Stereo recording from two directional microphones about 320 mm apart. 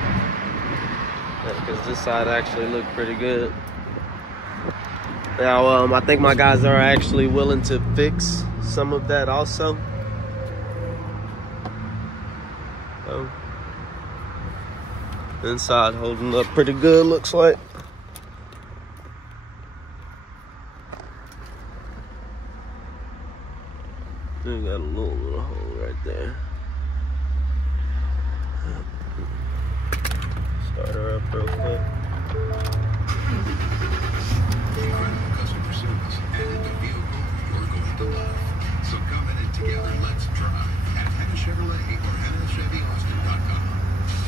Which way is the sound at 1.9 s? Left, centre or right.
Centre.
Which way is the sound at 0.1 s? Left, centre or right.
Right.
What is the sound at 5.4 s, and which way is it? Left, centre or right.
Speech, centre.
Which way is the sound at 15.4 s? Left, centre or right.
Centre.